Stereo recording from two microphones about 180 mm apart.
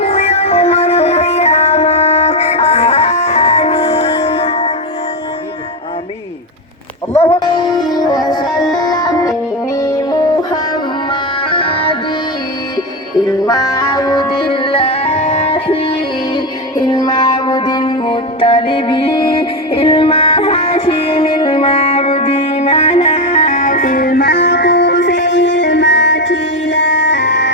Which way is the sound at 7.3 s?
20° left (ahead or behind).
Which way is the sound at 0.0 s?
35° left (ahead or behind).